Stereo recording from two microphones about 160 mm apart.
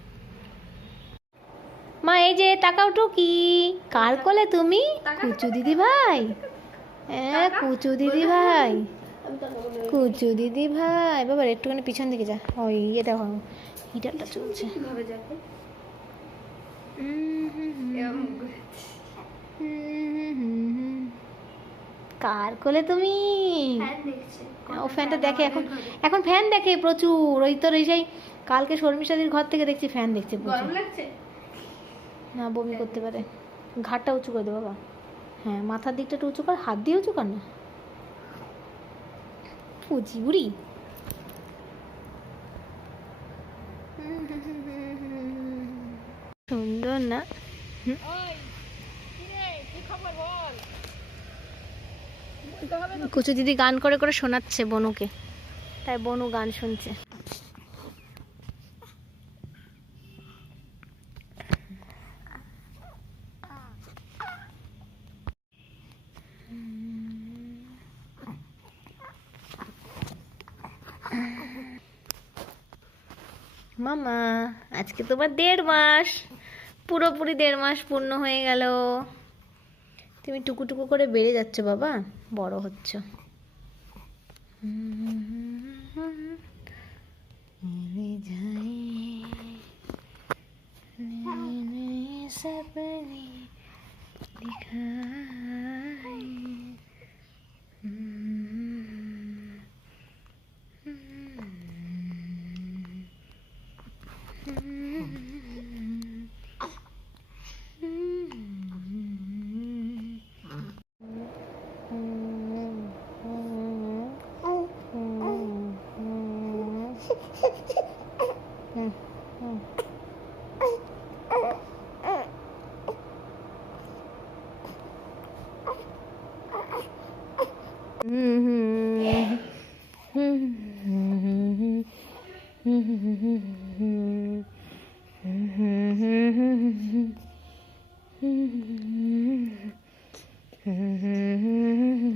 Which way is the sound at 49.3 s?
40° left (ahead or behind).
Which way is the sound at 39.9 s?
20° right (ahead or behind).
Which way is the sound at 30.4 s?
10° left (ahead or behind).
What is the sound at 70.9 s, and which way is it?
Dog, 10° left (ahead or behind).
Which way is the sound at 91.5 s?
25° right (ahead or behind).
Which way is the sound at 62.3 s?
25° left (ahead or behind).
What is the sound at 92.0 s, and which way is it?
Music, 25° right (ahead or behind).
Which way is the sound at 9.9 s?
35° right (ahead or behind).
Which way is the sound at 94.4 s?
5° right (ahead or behind).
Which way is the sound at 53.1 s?
25° left (ahead or behind).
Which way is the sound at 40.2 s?
30° right (ahead or behind).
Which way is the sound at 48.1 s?
35° left (ahead or behind).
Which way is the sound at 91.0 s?
15° right (ahead or behind).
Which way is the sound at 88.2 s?
25° left (ahead or behind).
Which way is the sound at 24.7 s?
5° right (ahead or behind).